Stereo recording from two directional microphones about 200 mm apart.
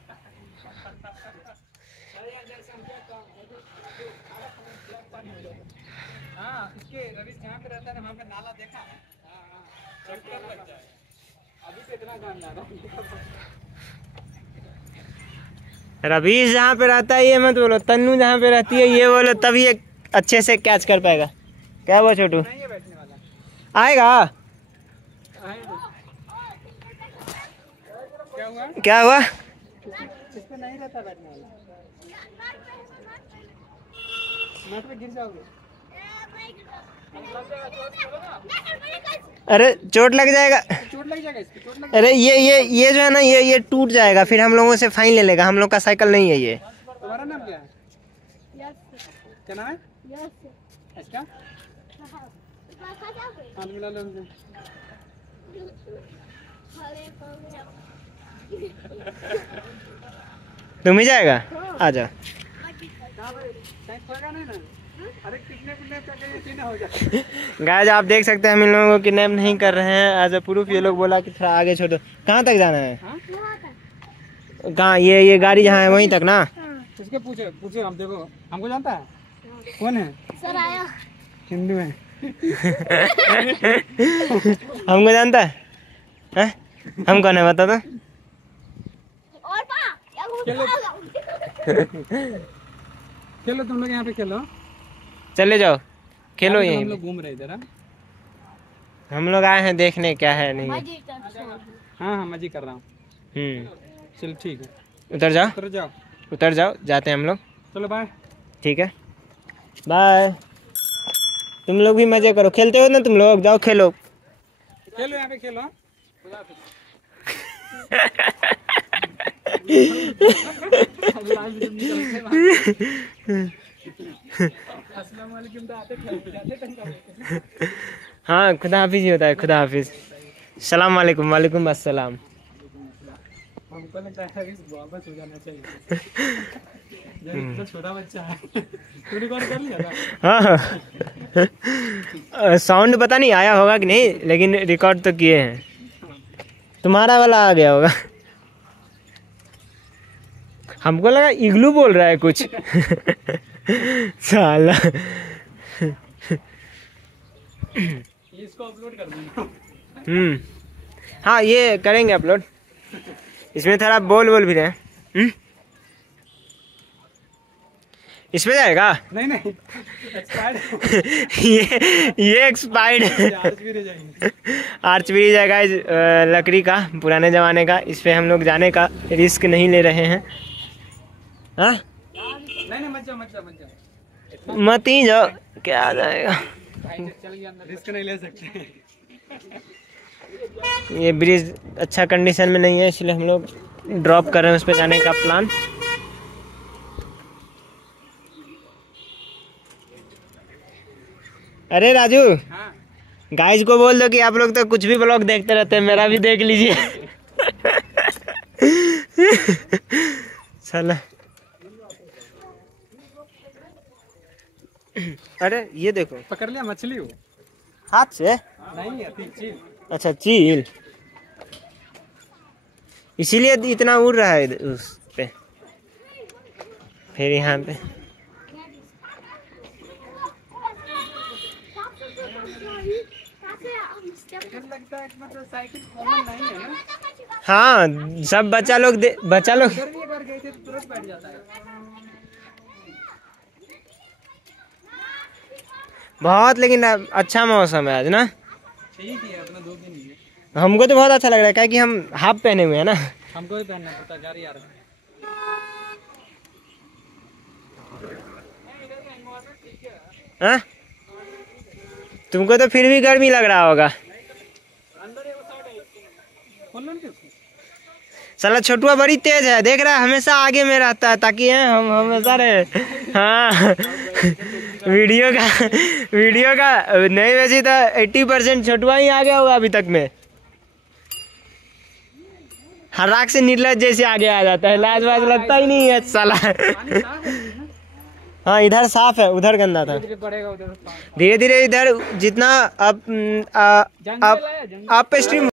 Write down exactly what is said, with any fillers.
Saya ajar sampaikan itu ada black पानी हो जाता है। हाँ, इसके रवि जहाँ पे रहता है ना वहाँ पे नाला देखा है। हाँ हाँ, चक्कर लग जाए। अभी तो इतना जान लगा। रवि जहाँ पे रहता है ये मत बोलो, तन्नू जहाँ पे रहती है ये बोलो, तभी ये अच्छे से कैच कर पाएगा। क्या हुआ छोटू? आएगा? क्या हुआ? क्या हुआ? इसको नहीं रहता बैठने वाला। मैट पे गिर जाओगे। अरे चोट लग जाएगा। चोट लग जाएगा इसको, चोट लग। अरे ये ये ये जो है ना ये ये टूट जाएगा, फिर हम लोगों से फाइन ले लेगा। हम लोग का साइकिल नहीं है ये। तुम्हारा नाम क्या है? क्या नाम है? अच्छा तुम ही जाएगा? आ जाओ। गाइस आप देख सकते हैं हम इन लोगों को किडनैप नहीं कर रहे हैं। एज ए प्रूफ ये लोग बोला कि थोड़ा आगे छोड़ो। कहाँ तक जाना है? कहाँ? ये ये गाड़ी जहाँ है वहीं तक ना? इसके पूछे पूछे हम। देखो हमको जानता है कौन है? सर आया हिंदू है। हमको जानता है? है? हम कौन है बता दो। खेलो तुम लोग यहाँ पे खेलो। चले जाओ खेलो यहीं। हम लोग घूम रहे इधर। हम लोग आए हैं देखने क्या है नहीं। हाँ हाँ मजे कर रहा हूँ। हम्म चलो ठीक है। उतर जाओ उतर जाओ उतर जाओ जाते हैं हम लोग। चलो बाय। ठीक है बाय। तुम लोग भी मजे करो। खेलते हो ना तुम लोग? जाओ खेलो खेलो यहाँ पे खेलो। हाँ खुदा हाफिज ही होता है। खुदा हाफिज। सलाम वालेकुम। वालेकुम अस्सलाम। हमको लगता है वापस हो जाना चाहिए। छोटा बच्चा है। रिकॉर्ड कर लिया था? हाँ साउंड पता नहीं आया होगा कि नहीं, लेकिन रिकॉर्ड तो किए हैं। तुम्हारा वाला आ गया होगा। हमको लगा इग्लू बोल रहा है कुछ। साला इसको अपलोड कर दूंगा। हम्म हाँ ये करेंगे अपलोड। इसमें थोड़ा बोल बोल भी रहे। हम्म इसमें जाएगा? नहीं नहीं एक्सपायर्ड। ये ये एक्सपायर्ड आर्च भी जाएगा। लकड़ी का पुराने ज़माने का। इस पे हम लोग जाने का रिस्क नहीं ले रहे हैं। हाँ नहीं नहीं मत जाओ मत जाओ मत जाओ मत ही जाओ। क्या आ जाएगा? रिस्क नहीं ले सकते। ये ब्रिज अच्छा कंडीशन में नहीं है, इसलिए हम लोग ड्रॉप कर रहे हैं उस पर जाने का प्लान। अरे राजू हाँ? गाइस को बोल दो कि आप लोग तो कुछ भी ब्लॉग देखते रहते हैं, मेरा भी देख लीजिए। चलो अरे ये देखो पकड़ लिया मछली हो हाथ से। नहीं चील। अच्छा चील, इसीलिए इतना उड़ रहा है उस पे। फिर यहाँ पे लगता है मतलब साइकिल कॉमन नहीं है ना। हाँ सब बच्चा लोग दे बच्चा लोग कर गए थे तो तुरंत बैठ जाता है। बहुत लेकिन अच्छा मौसम है आज ना। ठीक है अपना दो दिन ही। हमको तो बहुत अच्छा लग रहा है, क्या कि हम हाफ पहने हुए हैं ना। हमको भी पहनना पड़ता है यार। हाँ तुमको तो फिर भी गर्मी लग रहा होगा। साला छोटुआ बड़ी तेज है, देख रहा है हमेशा आगे में रहता है ताकि हम हमेशा रहे। हाँ वीडियो का वीडियो का नहीं वैसे तो अस्सी परसेंट छोटुआ ही आ गया होगा अभी तक में। हराक से निर्लज जैसे आगे आ जाता है, लाज वाज लगता ही नहीं है साला। हाँ इधर साफ है, उधर गंदा था। धीरे धीरे इधर जितना अप अप अप स्ट्रीम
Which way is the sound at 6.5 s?
30° left (ahead or behind).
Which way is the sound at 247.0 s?
5° left (ahead or behind).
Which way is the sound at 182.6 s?
20° left (ahead or behind).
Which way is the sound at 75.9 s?
25° left (ahead or behind).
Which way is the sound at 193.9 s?
10° left (ahead or behind).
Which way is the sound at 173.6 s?
20° right (ahead or behind).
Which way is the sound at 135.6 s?
5° left (ahead or behind).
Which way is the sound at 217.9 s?
35° left (ahead or behind).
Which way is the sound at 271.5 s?
10° right (ahead or behind).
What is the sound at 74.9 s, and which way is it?
Speech, 10° left (ahead or behind).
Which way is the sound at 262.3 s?
20° left (ahead or behind).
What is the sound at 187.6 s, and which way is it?
A man's voice, 60° left (ahead or behind).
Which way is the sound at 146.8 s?
20° left (ahead or behind).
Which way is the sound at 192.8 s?
30° left (ahead or behind).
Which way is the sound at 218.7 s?
20° right (ahead or behind).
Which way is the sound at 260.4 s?
5° left (ahead or behind).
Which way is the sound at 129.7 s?
10° left (ahead or behind).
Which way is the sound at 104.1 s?
Centre (ahead or behind).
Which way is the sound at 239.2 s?
10° right (ahead or behind).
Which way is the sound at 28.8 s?
5° left (ahead or behind).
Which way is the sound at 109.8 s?
25° left (ahead or behind).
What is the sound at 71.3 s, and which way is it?
Speech, 40° left (ahead or behind).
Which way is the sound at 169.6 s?
10° left (ahead or behind).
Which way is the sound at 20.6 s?
30° left (ahead or behind).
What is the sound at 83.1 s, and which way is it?
Speech, 25° left (ahead or behind).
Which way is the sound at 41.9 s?
25° left (ahead or behind).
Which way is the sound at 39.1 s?
20° left (ahead or behind).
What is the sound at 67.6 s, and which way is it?
Speech, 15° left (ahead or behind).